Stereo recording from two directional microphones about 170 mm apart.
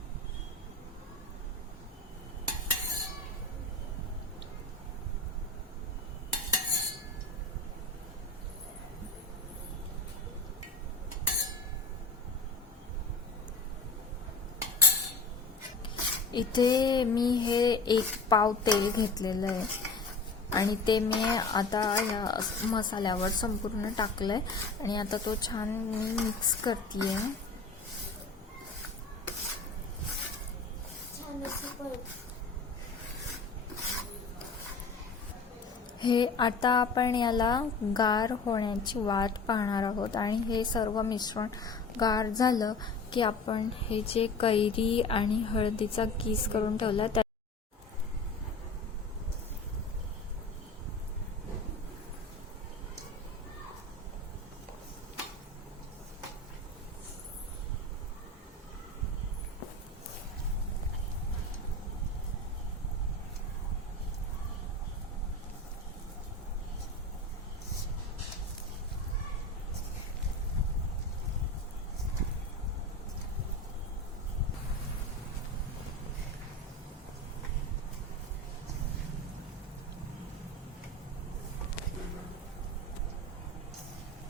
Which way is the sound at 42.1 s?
20° left (ahead or behind).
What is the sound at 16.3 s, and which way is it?
Child singing, 25° left (ahead or behind).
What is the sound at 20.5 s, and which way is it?
A woman's voice, 20° left (ahead or behind).